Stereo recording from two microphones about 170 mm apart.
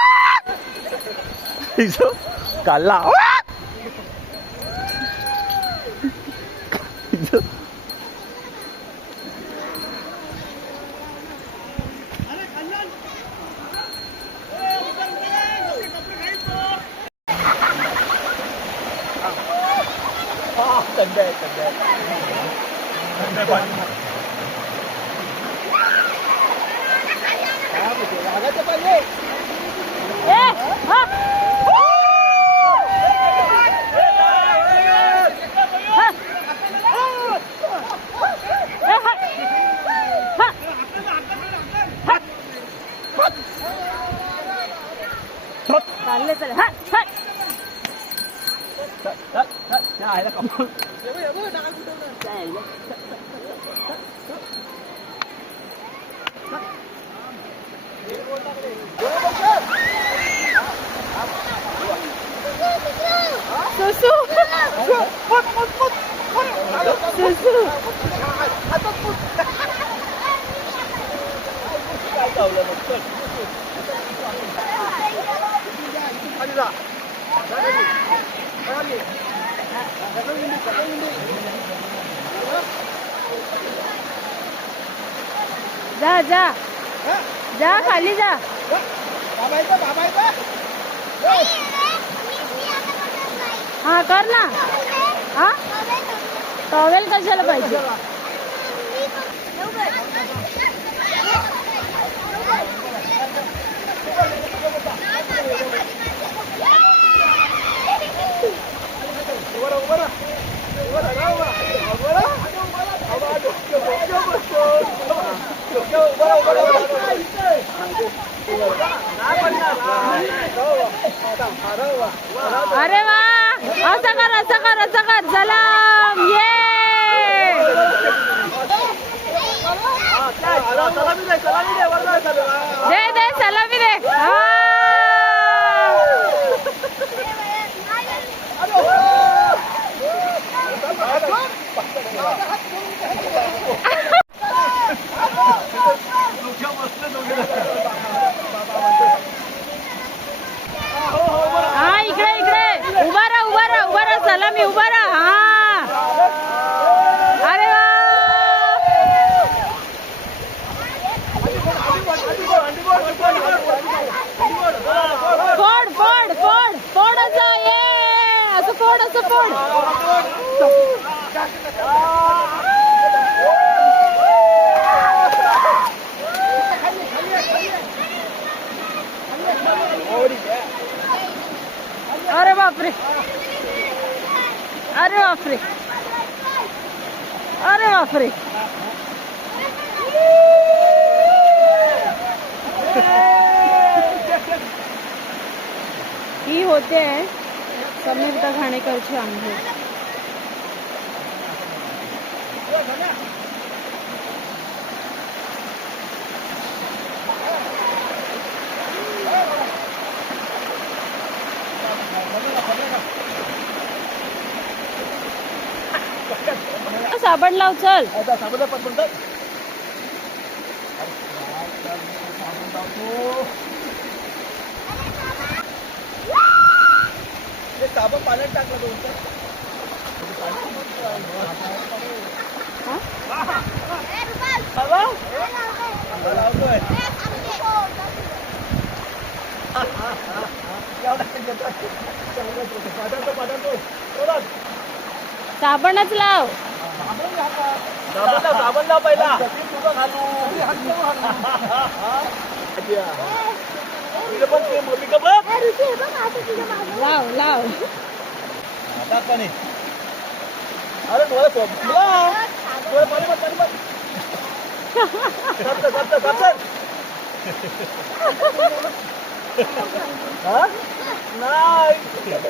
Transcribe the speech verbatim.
দেখছো কালা Tanda, tanda. Tanda ba? Ah, betul. Agak cepat ni. Eh, ha. Talle talle. Ha, ha. Tat, tat, tat. Nah, dah kamu. Ya, ya, ya, dah aku dah. Dah, ya. Ye bolta kare. Dua bocor. Susu. Put, put, put. Susu. Atau put. Kau lah betul. Ada tak? Ada ni. Ada ni. Ada ni. Ada ni. जा जा जा खाली जा बाबा इधर बाबा इधर हाँ कर ना हाँ टॉवेल कशाला पाहिजे अरे वाह असं कर असं कर असं कर सलाम ये दे दे सलामी दे हाँ इकडे इकडे उभा रहा उभा रहा उभा रहा सलामी उभा रहा हाँ अरे फोड फोड फोड फोड असं ये असं फोड असं फोड अरे बापरे अरे बापरे अरे बापरे ही होते हैं समीरता घाणेकरचे आंघोळ साबण लाव चल आता साबण पण म्हणतात ते साबण पाण्यात टाकलं दोन तर बाबा लावतोय साबणच लाव साबण लाव साबण लाव पहिला तुझं घालू तुझं पण ते मोठी का बघ लाव लाव आता पाणी अरे डोळे सोडला डोळे पाणी मत पाणी मत सत्तर सत्तर सत्तर हा नाही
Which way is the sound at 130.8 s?
Centre (ahead or behind).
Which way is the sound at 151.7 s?
5° right (ahead or behind).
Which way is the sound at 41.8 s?
70° right (ahead or behind).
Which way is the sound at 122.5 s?
5° left (ahead or behind).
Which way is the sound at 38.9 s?
15° left (ahead or behind).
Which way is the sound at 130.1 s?
10° left (ahead or behind).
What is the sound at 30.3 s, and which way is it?
Speech, 20° left (ahead or behind).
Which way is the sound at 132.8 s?
5° left (ahead or behind).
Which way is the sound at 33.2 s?
55° right (ahead or behind).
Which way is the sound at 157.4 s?
5° right (ahead or behind).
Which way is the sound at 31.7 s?
35° right (ahead or behind).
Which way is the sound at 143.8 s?
5° left (ahead or behind).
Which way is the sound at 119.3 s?
5° left (ahead or behind).